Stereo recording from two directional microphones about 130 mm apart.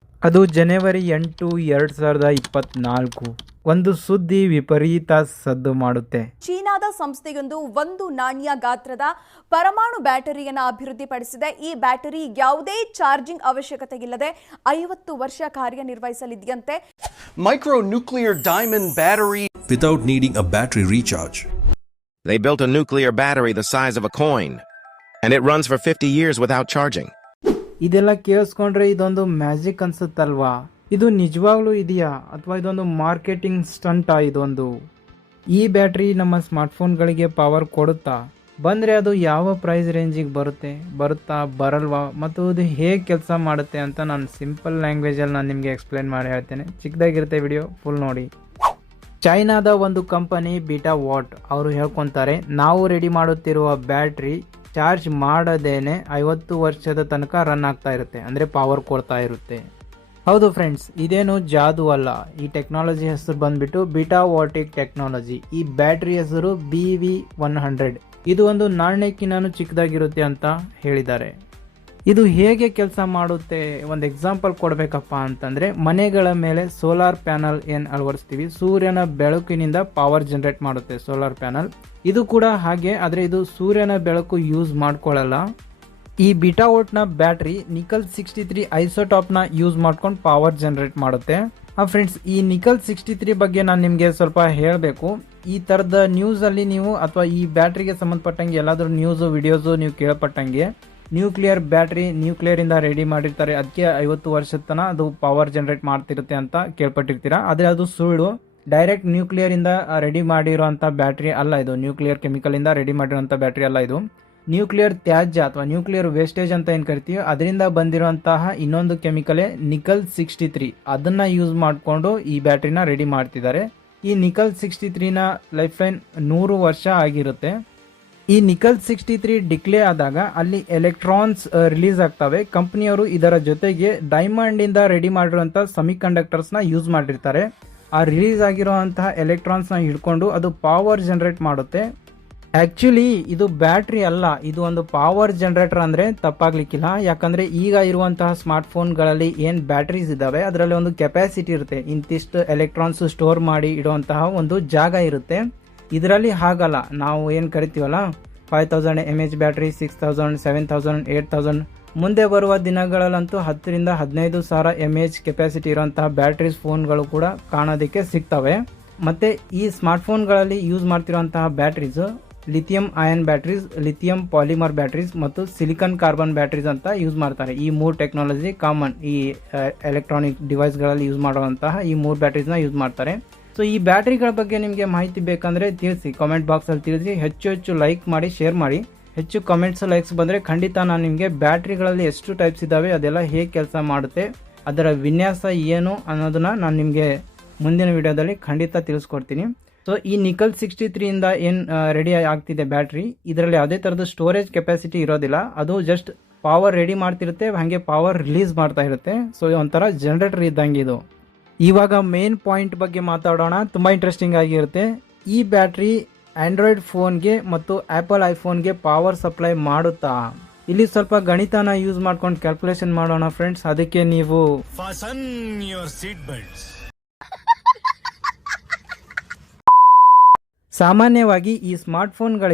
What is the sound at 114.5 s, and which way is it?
Speech, 25° left (ahead or behind).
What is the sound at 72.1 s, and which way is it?
Speech, 65° left (ahead or behind).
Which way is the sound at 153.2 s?
30° left (ahead or behind).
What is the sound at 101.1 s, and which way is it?
Speech, 25° left (ahead or behind).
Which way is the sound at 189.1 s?
Centre (ahead or behind).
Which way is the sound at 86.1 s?
60° left (ahead or behind).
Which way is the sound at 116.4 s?
25° left (ahead or behind).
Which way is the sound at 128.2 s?
65° left (ahead or behind).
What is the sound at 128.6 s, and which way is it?
Speech, 45° left (ahead or behind).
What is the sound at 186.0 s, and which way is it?
Speech, 10° left (ahead or behind).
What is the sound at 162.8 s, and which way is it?
Speech, 20° left (ahead or behind).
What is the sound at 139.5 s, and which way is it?
Speech, 30° left (ahead or behind).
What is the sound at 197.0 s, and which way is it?
Speech, 25° left (ahead or behind).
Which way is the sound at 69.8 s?
35° left (ahead or behind).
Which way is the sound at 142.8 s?
45° left (ahead or behind).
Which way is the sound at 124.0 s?
30° left (ahead or behind).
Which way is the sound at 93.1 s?
40° left (ahead or behind).